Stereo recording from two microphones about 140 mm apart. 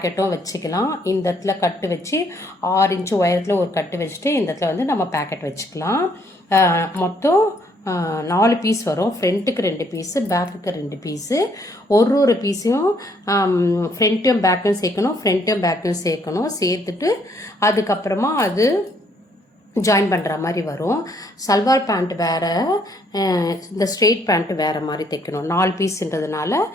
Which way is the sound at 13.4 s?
20° left (ahead or behind).